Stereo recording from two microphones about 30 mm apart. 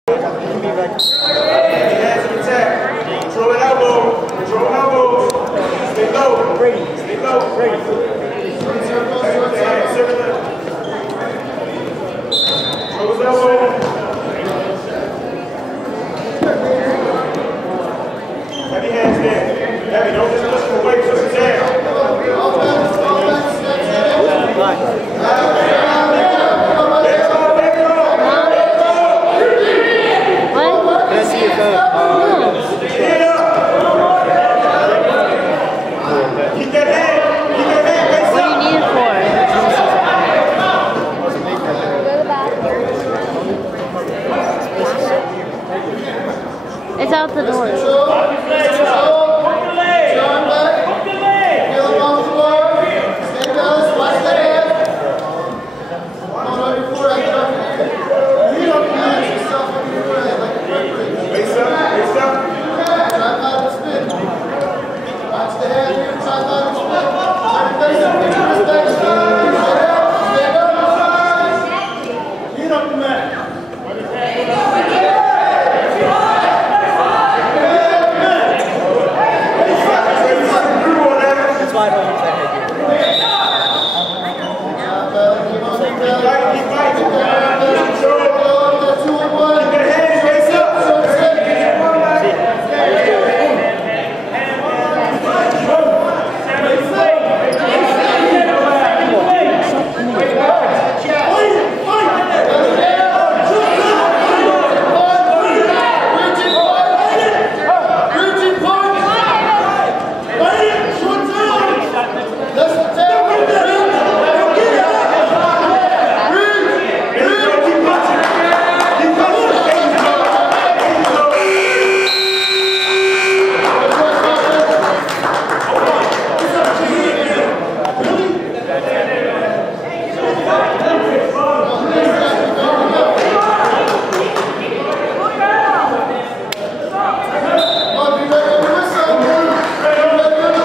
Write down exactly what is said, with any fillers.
Control an elbow. Control an elbow. Stay low. Stay low. Short circle. Short circle. Control his elbow. Heavy hands there. Heavy. Don't just push him away. Push him down. It's out the door.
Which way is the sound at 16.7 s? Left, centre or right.
Centre.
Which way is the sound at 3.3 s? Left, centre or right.
Centre.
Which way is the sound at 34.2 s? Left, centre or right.
Centre.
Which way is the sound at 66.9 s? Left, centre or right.
Centre.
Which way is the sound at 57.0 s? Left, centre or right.
Centre.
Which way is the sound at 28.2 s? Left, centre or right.
Centre.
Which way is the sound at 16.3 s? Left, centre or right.
Right.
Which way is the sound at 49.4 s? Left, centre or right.
Centre.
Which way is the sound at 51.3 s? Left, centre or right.
Centre.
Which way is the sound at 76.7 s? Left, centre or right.
Centre.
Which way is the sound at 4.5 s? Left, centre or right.
Centre.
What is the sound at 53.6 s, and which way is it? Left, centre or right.
Chatter, centre.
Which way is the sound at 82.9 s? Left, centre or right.
Centre.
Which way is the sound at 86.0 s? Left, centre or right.
Centre.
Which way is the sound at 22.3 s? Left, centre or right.
Centre.